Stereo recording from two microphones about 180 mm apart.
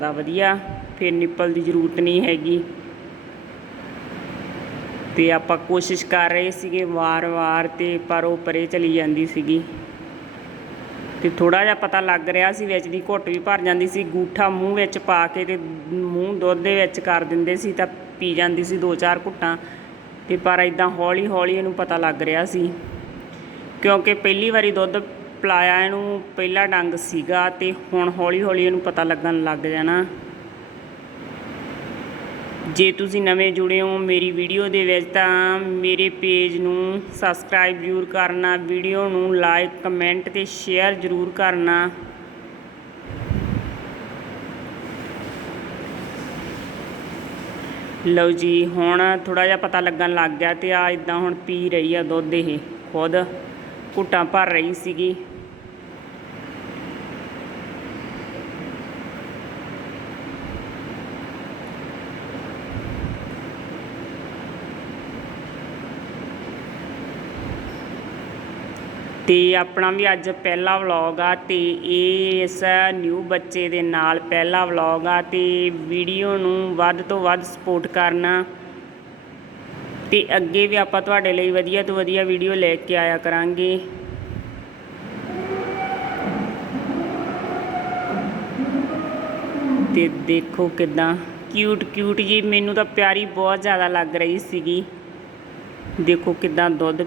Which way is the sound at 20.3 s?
15° right (ahead or behind).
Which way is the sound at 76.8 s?
15° right (ahead or behind).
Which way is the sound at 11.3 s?
15° right (ahead or behind).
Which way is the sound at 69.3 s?
15° right (ahead or behind).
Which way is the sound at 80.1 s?
15° right (ahead or behind).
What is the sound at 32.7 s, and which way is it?
A man's voice, 15° right (ahead or behind).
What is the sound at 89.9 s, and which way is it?
Speech, 15° right (ahead or behind).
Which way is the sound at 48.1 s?
15° right (ahead or behind).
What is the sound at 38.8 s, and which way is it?
Speech, 10° right (ahead or behind).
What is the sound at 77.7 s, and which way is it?
Speech, 15° right (ahead or behind).